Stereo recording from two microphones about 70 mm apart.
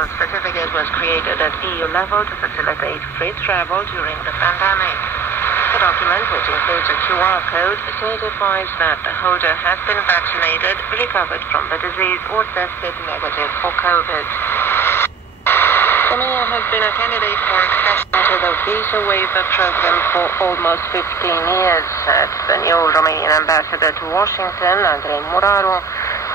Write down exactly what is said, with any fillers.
A certificate was created at E U level to facilitate freight travel during the pandemic. The document, which includes a Q R code, certifies that the holder has been vaccinated, recovered from the disease, or tested negative for COVID. Samoa has been a candidate for accession to the visa waiver program for almost fifteen years. As the new Romanian ambassador to Washington, Andrei Muraru,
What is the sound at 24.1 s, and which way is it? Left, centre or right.
Speech, left.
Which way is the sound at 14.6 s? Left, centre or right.
Left.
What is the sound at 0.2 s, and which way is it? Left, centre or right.
Speech, left.